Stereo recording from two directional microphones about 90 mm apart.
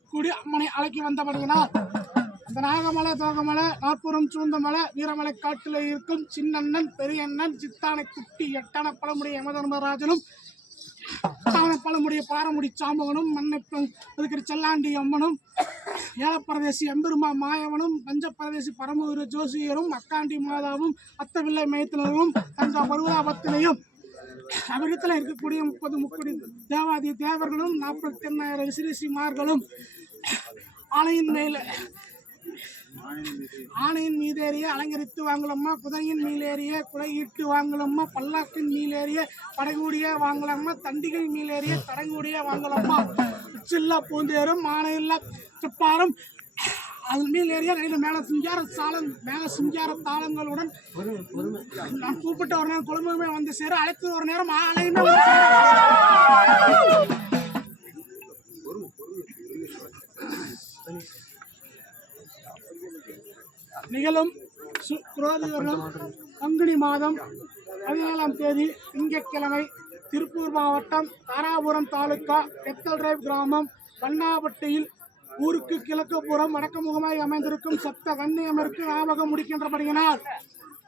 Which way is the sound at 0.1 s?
30° left (ahead or behind).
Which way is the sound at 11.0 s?
35° left (ahead or behind).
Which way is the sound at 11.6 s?
30° left (ahead or behind).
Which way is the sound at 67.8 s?
30° left (ahead or behind).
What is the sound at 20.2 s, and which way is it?
Speech, 30° left (ahead or behind).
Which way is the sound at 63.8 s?
35° left (ahead or behind).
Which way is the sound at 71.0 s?
25° left (ahead or behind).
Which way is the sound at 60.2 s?
40° left (ahead or behind).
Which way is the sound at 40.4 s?
35° left (ahead or behind).